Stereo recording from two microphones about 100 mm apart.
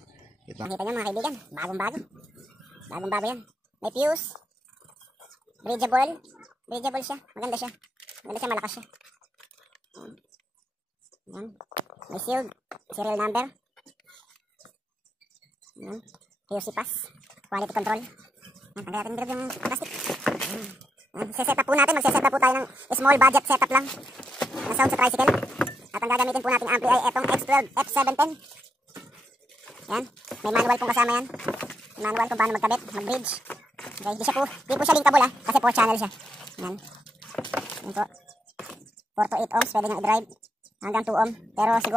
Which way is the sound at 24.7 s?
15° right (ahead or behind).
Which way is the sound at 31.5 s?
10° left (ahead or behind).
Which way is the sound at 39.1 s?
20° right (ahead or behind).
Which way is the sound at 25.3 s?
10° left (ahead or behind).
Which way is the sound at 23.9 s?
10° left (ahead or behind).